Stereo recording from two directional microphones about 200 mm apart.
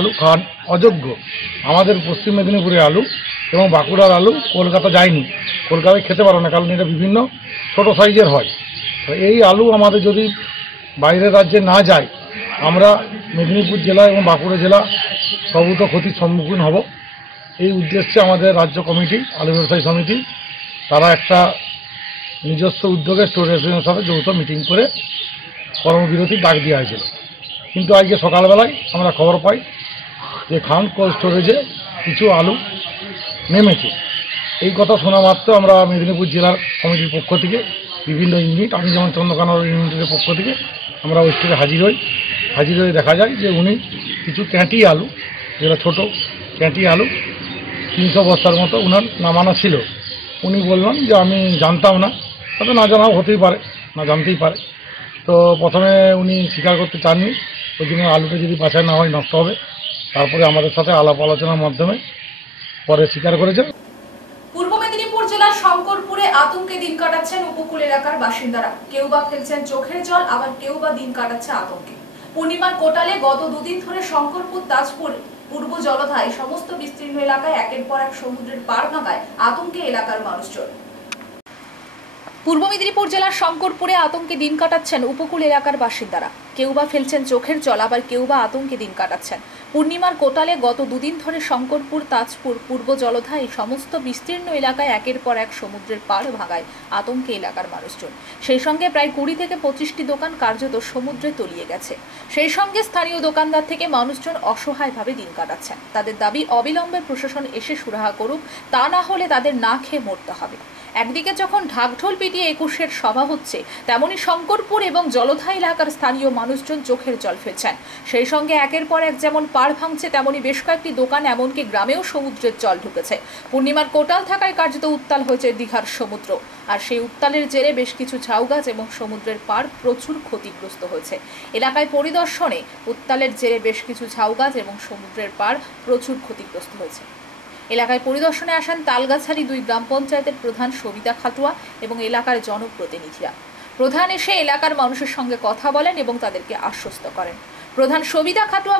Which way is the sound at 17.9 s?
20° left (ahead or behind).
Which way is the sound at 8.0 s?
25° left (ahead or behind).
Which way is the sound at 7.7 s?
10° left (ahead or behind).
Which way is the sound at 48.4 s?
20° left (ahead or behind).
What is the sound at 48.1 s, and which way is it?
Speech, 10° left (ahead or behind).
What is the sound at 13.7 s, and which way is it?
Speech, 15° left (ahead or behind).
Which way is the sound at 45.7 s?
10° left (ahead or behind).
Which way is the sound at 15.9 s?
15° left (ahead or behind).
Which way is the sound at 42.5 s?
15° left (ahead or behind).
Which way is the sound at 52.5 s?
15° left (ahead or behind).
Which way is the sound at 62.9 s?
20° left (ahead or behind).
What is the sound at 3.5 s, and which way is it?
A man's voice, 20° left (ahead or behind).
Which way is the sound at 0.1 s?
20° left (ahead or behind).